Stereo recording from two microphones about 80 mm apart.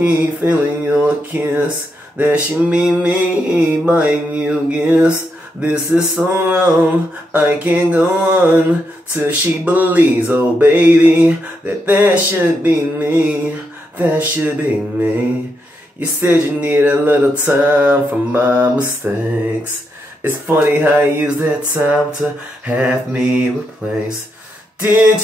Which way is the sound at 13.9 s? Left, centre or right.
Right.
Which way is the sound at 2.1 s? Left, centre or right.
Centre.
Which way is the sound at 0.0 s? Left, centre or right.
Right.